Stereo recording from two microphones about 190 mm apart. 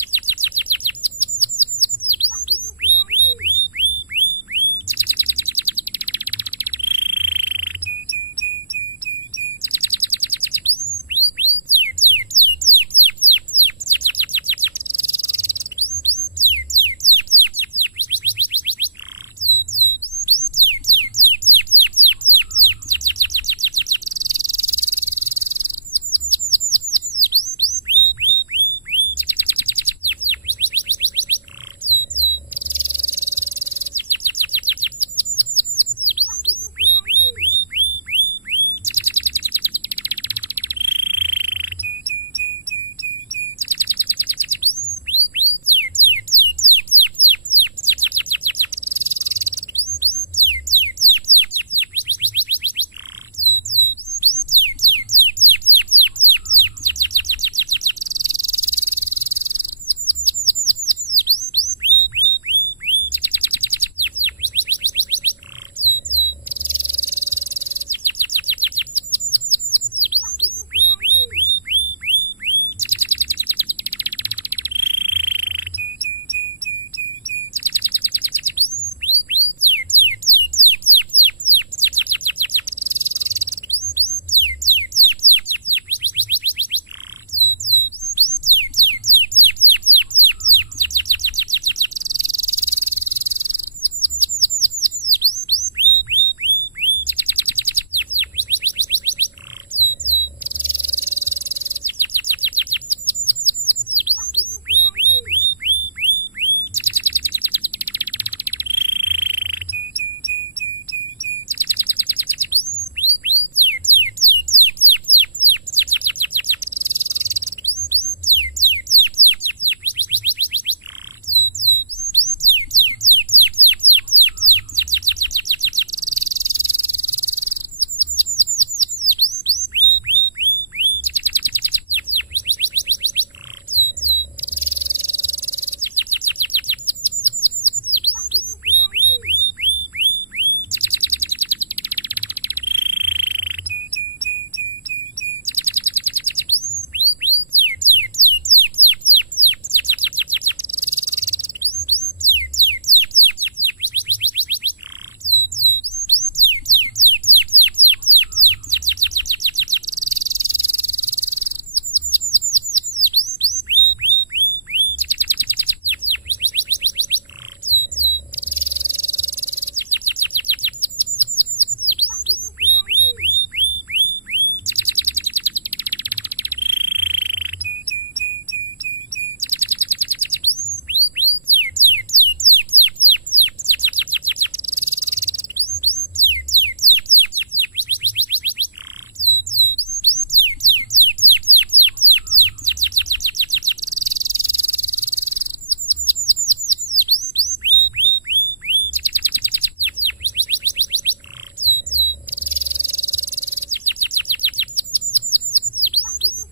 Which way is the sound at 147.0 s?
10° right (ahead or behind).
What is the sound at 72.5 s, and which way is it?
Bird, 15° right (ahead or behind).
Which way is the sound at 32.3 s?
10° right (ahead or behind).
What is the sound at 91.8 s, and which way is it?
Cricket, 15° right (ahead or behind).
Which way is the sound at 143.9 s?
15° right (ahead or behind).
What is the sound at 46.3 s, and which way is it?
Music, 15° right (ahead or behind).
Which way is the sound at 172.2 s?
10° right (ahead or behind).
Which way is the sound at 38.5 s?
15° right (ahead or behind).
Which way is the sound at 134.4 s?
10° right (ahead or behind).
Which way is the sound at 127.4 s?
10° right (ahead or behind).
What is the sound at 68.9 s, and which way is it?
Bird, 10° right (ahead or behind).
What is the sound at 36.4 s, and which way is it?
Chirp tone, 10° right (ahead or behind).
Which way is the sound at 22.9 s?
15° right (ahead or behind).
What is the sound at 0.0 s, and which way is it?
Chirp, 10° right (ahead or behind).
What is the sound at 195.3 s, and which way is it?
Bird, 10° right (ahead or behind).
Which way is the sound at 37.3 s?
10° right (ahead or behind).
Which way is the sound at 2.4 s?
10° right (ahead or behind).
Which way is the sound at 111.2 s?
15° right (ahead or behind).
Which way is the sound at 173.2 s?
10° right (ahead or behind).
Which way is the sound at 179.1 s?
15° right (ahead or behind).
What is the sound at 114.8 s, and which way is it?
Bird, 10° right (ahead or behind).